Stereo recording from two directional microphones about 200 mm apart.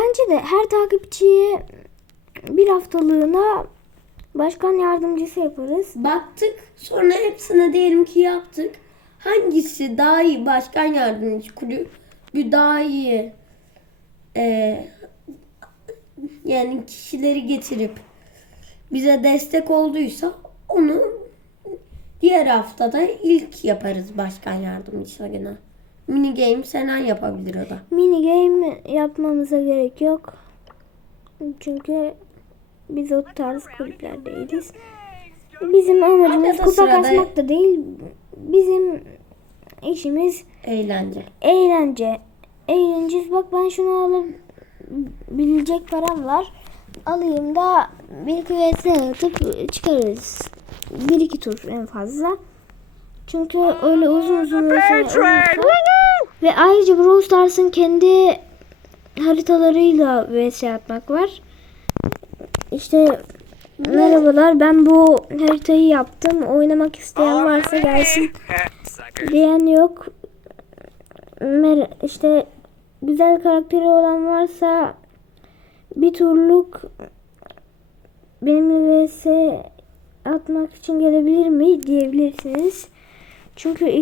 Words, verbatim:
Bence de her takipçiye bir haftalığına başkan yardımcısı yaparız. Baktık, sonra hepsine diyelim ki yaptık. Hangisi daha iyi başkan yardımcısı, kulübü daha iyi e, yani kişileri getirip bize destek olduysa onu diğer haftada ilk yaparız başkan yardımcısı günü. Mini game Sena yapabilir o da. Mini game yapmamıza gerek yok. Çünkü biz o tarz kulüpler değiliz. Bizim amacımız kupa kasmak da değil. Bizim işimiz eğlence. Eğlence. Eğleneceğiz. Bak ben şunu alabilecek param var. Alayım da bir kuvvetse atıp çıkarırız. Bir iki tur en fazla. Çünkü öyle uzun uzun olursa ve ayrıca Brawl Stars'ın kendi haritalarıyla vs atmak var. İşte merhabalar, ben bu haritayı yaptım. Oynamak isteyen varsa gelsin diyen yok. Mer işte güzel karakteri olan varsa bir turluk benimle vs atmak için gelebilir mi diyebilirsiniz. Çünkü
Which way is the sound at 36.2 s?
45° right (ahead or behind).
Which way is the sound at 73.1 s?
10° right (ahead or behind).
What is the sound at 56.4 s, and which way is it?
Speech, 5° right (ahead or behind).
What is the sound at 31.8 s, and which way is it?
A woman's voice, 5° right (ahead or behind).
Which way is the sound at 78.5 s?
15° right (ahead or behind).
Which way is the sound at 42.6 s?
5° right (ahead or behind).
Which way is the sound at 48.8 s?
10° right (ahead or behind).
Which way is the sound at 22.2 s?
45° right (ahead or behind).